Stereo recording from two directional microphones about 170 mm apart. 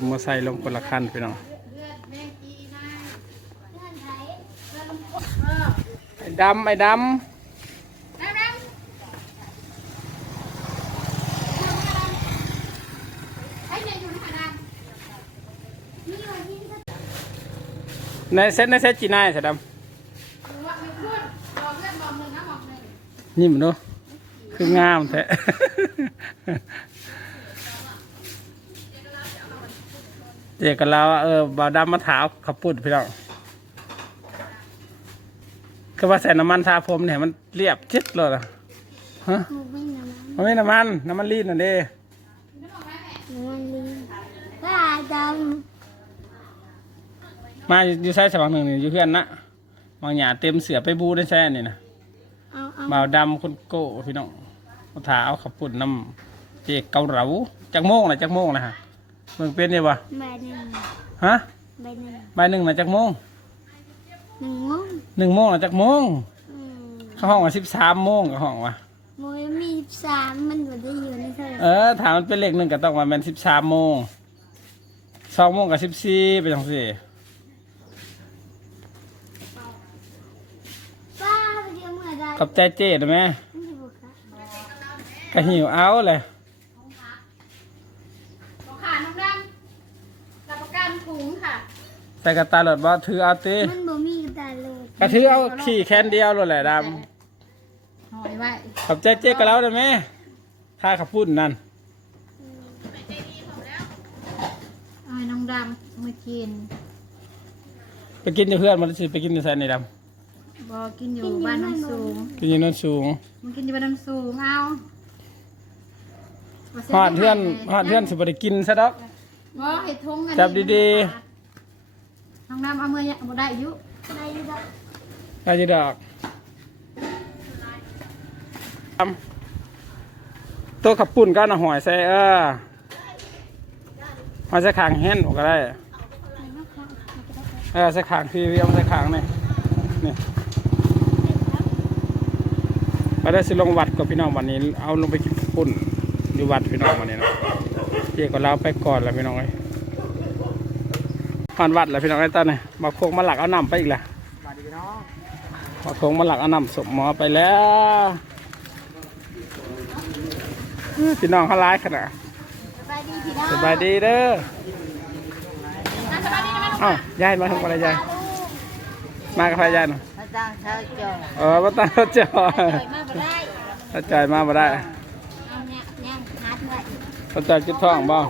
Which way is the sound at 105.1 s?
20° left (ahead or behind).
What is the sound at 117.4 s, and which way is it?
Speech, 20° left (ahead or behind).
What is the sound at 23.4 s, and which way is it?
Speech, 20° left (ahead or behind).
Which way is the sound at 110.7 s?
5° left (ahead or behind).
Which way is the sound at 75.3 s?
40° left (ahead or behind).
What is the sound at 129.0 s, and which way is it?
Speech, centre (ahead or behind).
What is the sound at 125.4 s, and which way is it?
A man's voice, 50° left (ahead or behind).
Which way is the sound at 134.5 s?
15° left (ahead or behind).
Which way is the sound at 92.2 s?
20° left (ahead or behind).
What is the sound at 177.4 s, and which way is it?
Speech, 25° left (ahead or behind).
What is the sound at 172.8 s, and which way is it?
Speech, 35° right (ahead or behind).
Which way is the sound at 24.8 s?
5° left (ahead or behind).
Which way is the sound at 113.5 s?
10° left (ahead or behind).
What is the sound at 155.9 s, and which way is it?
Speech, 20° left (ahead or behind).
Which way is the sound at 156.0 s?
25° left (ahead or behind).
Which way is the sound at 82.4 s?
40° left (ahead or behind).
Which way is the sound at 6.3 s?
5° right (ahead or behind).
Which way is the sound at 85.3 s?
40° left (ahead or behind).